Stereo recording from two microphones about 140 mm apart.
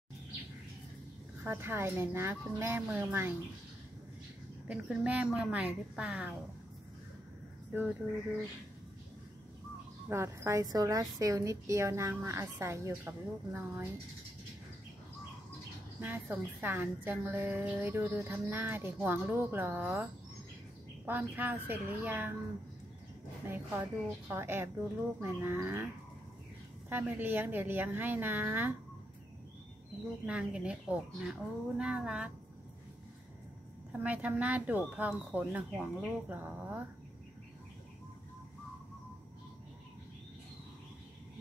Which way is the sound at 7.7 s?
15° right (ahead or behind).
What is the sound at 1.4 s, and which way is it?
A woman's voice, 15° right (ahead or behind).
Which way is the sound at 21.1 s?
15° right (ahead or behind).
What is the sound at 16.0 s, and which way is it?
A woman's voice, 15° right (ahead or behind).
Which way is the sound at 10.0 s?
20° right (ahead or behind).